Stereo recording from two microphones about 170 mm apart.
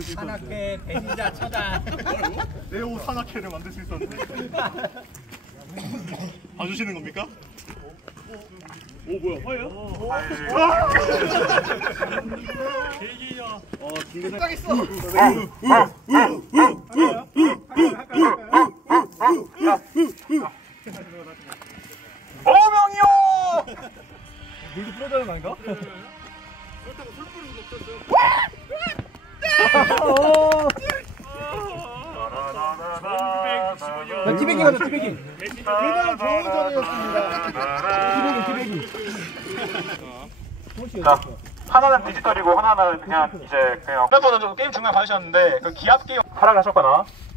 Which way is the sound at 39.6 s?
25° right (ahead or behind).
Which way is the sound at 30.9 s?
10° left (ahead or behind).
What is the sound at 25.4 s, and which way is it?
Speech, 5° left (ahead or behind).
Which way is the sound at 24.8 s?
15° left (ahead or behind).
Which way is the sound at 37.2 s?
5° left (ahead or behind).